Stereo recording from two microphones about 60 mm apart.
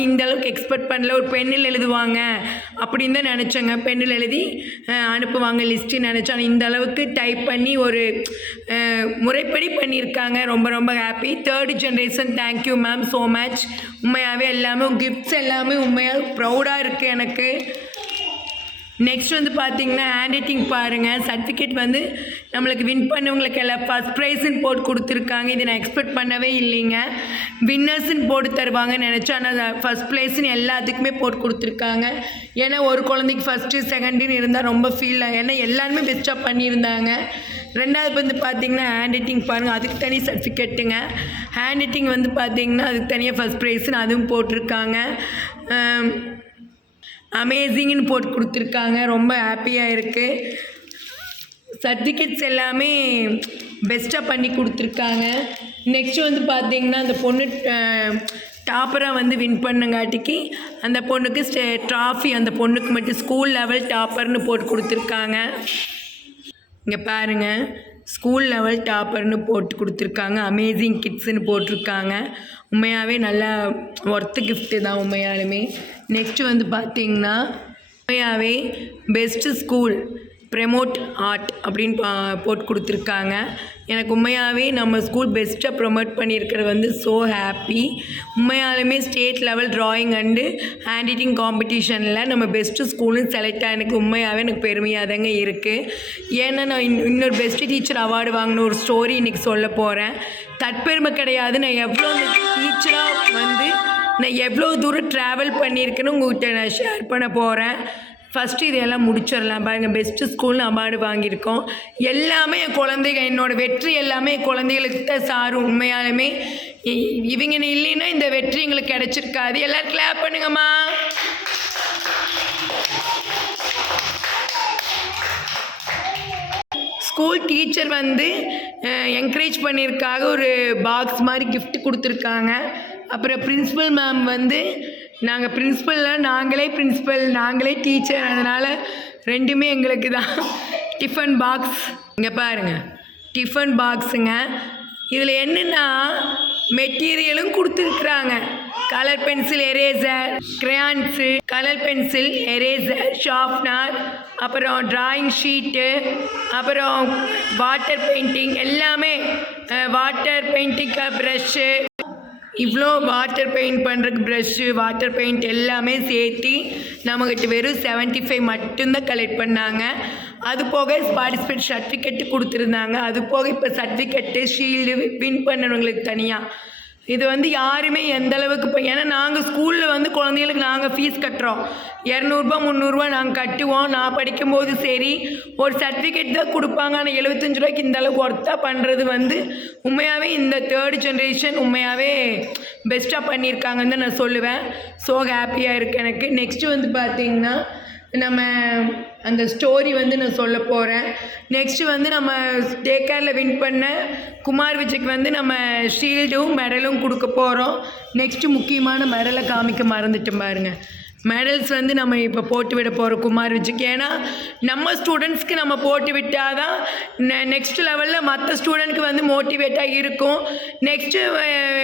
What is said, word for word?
இந்த அளவுக்கு எக்ஸ்பெக்ட் பண்ணல. ஒரு பெண்ணில் எழுதுவாங்க அப்படின்னு தான் நினச்சேங்க. பெண்ணில் எழுதி அனுப்புவாங்க லிஸ்ட்டு நினச்சேன். இந்த அளவுக்கு டைப் பண்ணி ஒரு முறைப்படி பண்ணியிருக்காங்க. ரொம்ப ரொம்ப happy. Third generation thank you ma'am so much. உண்மையாகவே எல்லாமே கிஃப்ட்ஸ் எல்லாமே உண்மையாக ப்ரௌடாக இருக்குது எனக்கு. நெக்ஸ்ட் வந்து பார்த்திங்கன்னா ஹேண்ட் ரைட்டிங் பாருங்கள். சர்டிஃபிகேட் வந்து நம்மளுக்கு வின் பண்ணவங்களுக்கு எல்லாம் ஃபஸ்ட் ப்ரைஸுன்னு போட்டு கொடுத்துருக்காங்க. இதை நான் எக்ஸ்பெக்ட் பண்ணவே இல்லைங்க. வின்னர்ஸுன்னு போட்டு தருவாங்கன்னு நினச்சா, ஆனால் ஃபஸ்ட் ப்ரைஸுன்னு எல்லாத்துக்குமே போட்டு கொடுத்துருக்காங்க. ஏன்னா ஒரு குழந்தைக்கு ஃபஸ்ட்டு செகண்டுன்னு இருந்தால் ரொம்ப ஃபீல் ஆகும். ஏன்னா எல்லாருமே பெஸ்ட்டாக பண்ணியிருந்தாங்க. ரெண்டாவது வந்து பார்த்திங்கன்னா ஹேண்ட் ரைட்டிங் பாருங்கள். அதுக்கு தனி சர்டிஃபிகேட்டுங்க. ஹேண்ட் ரைட்டிங் வந்து பார்த்திங்கன்னா அதுக்கு தனியாக ஃபஸ்ட் ப்ரைஸுன்னு அதுவும் போட்டிருக்காங்க. அமேசிங்னு போட்டு கொடுத்துருக்காங்க. ரொம்ப ஹாப்பியாக இருக்குது. சர்டிஃபிகேட்ஸ் எல்லாமே பெஸ்ட்டாக பண்ணி கொடுத்துருக்காங்க. நெக்ஸ்ட்டு வந்து பார்த்திங்கன்னா அந்த பொண்ணு டாப்பராக வந்து வின் பண்ணங்காட்டிக்கு அந்த பொண்ணுக்கு ஸ்டே ட்ராஃபி அந்த பொண்ணுக்கு மட்டும் ஸ்கூல் லெவல் டாப்பர்னு போட்டு கொடுத்துருக்காங்க. இங்கே பாருங்கள், ஸ்கூல் லெவல் டாப்பர்னு போட்டு கொடுத்துருக்காங்க. அமேசிங் கிட்ஸுன்னு போட்டிருக்காங்க. உண்மையாகவே நல்லா ஒர்த்து கிஃப்ட்டு தான் உண்மையாலுமே. நெக்ஸ்ட்டு வந்து பார்த்திங்கன்னா உண்மையாகவே பெஸ்ட்டு ஸ்கூல் ப்ரமோட் ஆர்ட் அப்படின்னு பா போட்டு கொடுத்துருக்காங்க. எனக்கு உண்மையாகவே நம்ம ஸ்கூல் பெஸ்ட்டாக ப்ரொமோட் பண்ணியிருக்கிறது வந்து ஸோ ஹாப்பி. உண்மையாலுமே state level drawing and hand writing காம்படிஷனில் நம்ம பெஸ்ட்டு ஸ்கூலுன்னு செலக்ட் ஆக எனக்கு உண்மையாகவே எனக்கு பெருமையாக தாங்க இருக்குது. ஏன்னா நான் இன் இன்னொரு பெஸ்ட்டு டீச்சர் அவார்டு வாங்கின ஒரு ஸ்டோரி இன்றைக்கி சொல்ல போகிறேன். தற்பெருமை கிடையாது. நான் எவ்வளோ டீச்சராக வந்து நான் எவ்வளோ தூரம் ட்ராவல் பண்ணியிருக்கேன்னு உங்கள்கிட்ட நான் ஷேர் பண்ண போகிறேன். ஃபஸ்ட்டு இதெல்லாம் முடிச்சிடலாம் பாருங்கள். பெஸ்ட்டு ஸ்கூல்னு அவார்டு வாங்கியிருக்கோம். எல்லாமே என் குழந்தைங்க, என்னோடய வெற்றி எல்லாமே என் குழந்தைகளுக்கு தான் சார். உண்மையாலுமே இவங்க இல்லைன்னா இந்த வெற்றி எங்களுக்கு கிடச்சிருக்காது. எல்லோரும் கிளாப் பண்ணுங்கம்மா. ஸ்கூல் டீச்சர் வந்து என்கரேஜ் பண்ணியிருக்காக ஒரு பாக்ஸ் மாதிரி கிஃப்ட் கொடுத்துருக்காங்க. அப்புறம் பிரின்சிபல் மேம் வந்து நாங்கள் பிரின்சிபலில் நாங்களே பிரின்சிபல் நாங்களே டீச்சர், அதனால் ரெண்டுமே எங்களுக்கு தான். டிஃபன் பாக்ஸ் இங்கே பாருங்கள், டிஃபன் பாக்ஸுங்க. இதில் என்னென்னா மெட்டீரியலும் கொடுத்துருக்குறாங்க. Colour pencil, eraser, crayons, colour pencil, eraser, sharpener, அப்புறம் ட்ராயிங் ஷீட்டு, அப்புறம் வாட்டர் பெயிண்டிங் எல்லாமே. வாட்டர் பெயிண்டிங்காக ப்ரஷ்ஷு, இவ்வளோ வாட்டர் பெயிண்ட் பண்ணுறதுக்கு ப்ரஷ்ஷு, வாட்டர் பெயிண்ட் எல்லாமே சேர்த்து நம்மக்கிட்ட வெறும் செவன்ட்டி ஃபைவ் மட்டும்தான் கலெக்ட் பண்ணாங்க. அது போக பார்ட்டிசிபேட் சர்டிஃபிகேட்டு கொடுத்துருந்தாங்க. அது போக இப்போ சர்டிஃபிகேட்டு ஷீல்டு வின் பண்ணவங்களுக்கு தனியாக. இது வந்து யாருமே எந்த அளவுக்கு இப்போ, ஏன்னா நாங்கள் ஸ்கூலில் வந்து குழந்தைங்களுக்கு நாங்கள் ஃபீஸ் கட்டுறோம். இரநூறுபா முந்நூறுரூவா நாங்கள் கட்டுவோம். நான் படிக்கும்போது சரி ஒரு சர்டிஃபிகேட் தான் கொடுப்பாங்க. ஆனால் எழுபத்தஞ்சு ரூபாய்க்கு இந்த அளவுக்கு ஒர்த்தாக பண்ணுறது வந்து உண்மையாகவே இந்த தேர்ட் ஜென்ரேஷன் உண்மையாகவே பெஸ்ட்டாக பண்ணியிருக்காங்கன்னு தான் நான் சொல்லுவேன். ஸோ ஹாப்பியாக இருக்குது எனக்கு. நெக்ஸ்ட்டு வந்து பார்த்திங்கன்னா நம்ம அந்த ஸ்டோரி வந்து நான் சொல்ல போகிறேன். நெக்ஸ்ட்டு வந்து நம்ம டேக்கரில் வின் பண்ண குமார் விஜய்க்கு வந்து நம்ம ஷீல்டும் மெடலும் கொடுக்க போகிறோம். நெக்ஸ்ட்டு முக்கியமான மெடலை காமிக்க மறந்துட்டேன் பாருங்கள். மெடல்ஸ் வந்து நம்ம இப்போ போட்டு விட போகிறோம் குமார் விஜய்க்கு. ஏன்னா நம்ம ஸ்டூடெண்ட்ஸ்க்கு நம்ம போட்டு விட்டால் தான் நெக்ஸ்ட் லெவலில் மற்ற ஸ்டூடெண்ட்க்கு வந்து மோட்டிவேட்டாக இருக்கும். நெக்ஸ்ட்டு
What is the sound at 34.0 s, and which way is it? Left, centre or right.
A man's voice, right.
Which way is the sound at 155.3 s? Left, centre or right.
Right.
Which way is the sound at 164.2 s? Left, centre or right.
Right.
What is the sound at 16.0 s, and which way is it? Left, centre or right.
A man's voice, right.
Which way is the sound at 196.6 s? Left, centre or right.
Right.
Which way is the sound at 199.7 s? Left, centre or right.
Right.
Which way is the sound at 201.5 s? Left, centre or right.
Right.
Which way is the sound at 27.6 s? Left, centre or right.
Right.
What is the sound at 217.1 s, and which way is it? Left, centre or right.
A man's voice, right.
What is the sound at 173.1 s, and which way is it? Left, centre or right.
A man's voice, right.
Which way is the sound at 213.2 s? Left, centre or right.
Right.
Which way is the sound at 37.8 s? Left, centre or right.
Right.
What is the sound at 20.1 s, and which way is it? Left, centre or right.
A man's voice, right.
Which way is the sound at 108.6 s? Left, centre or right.
Right.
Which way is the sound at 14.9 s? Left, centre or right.
Right.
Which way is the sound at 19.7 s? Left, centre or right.
Right.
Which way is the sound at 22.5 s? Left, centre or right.
Right.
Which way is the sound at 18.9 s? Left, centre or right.
Right.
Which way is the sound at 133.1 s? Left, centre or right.
Right.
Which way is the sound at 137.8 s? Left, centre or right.
Right.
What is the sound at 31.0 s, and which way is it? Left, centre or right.
A man's voice, right.